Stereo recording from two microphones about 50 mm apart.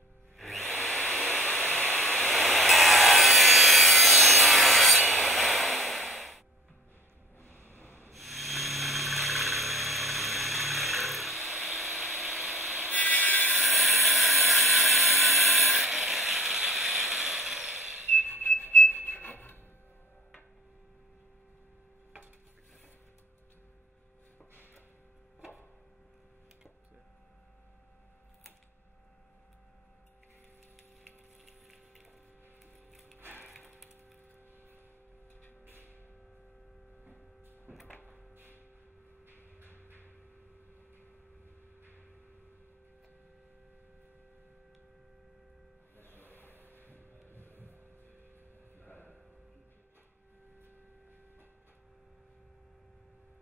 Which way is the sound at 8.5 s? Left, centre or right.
Centre.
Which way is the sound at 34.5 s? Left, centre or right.
Right.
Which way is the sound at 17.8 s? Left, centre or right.
Centre.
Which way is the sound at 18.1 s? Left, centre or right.
Left.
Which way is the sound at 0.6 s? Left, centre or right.
Centre.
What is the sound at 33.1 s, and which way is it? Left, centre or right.
Wood, right.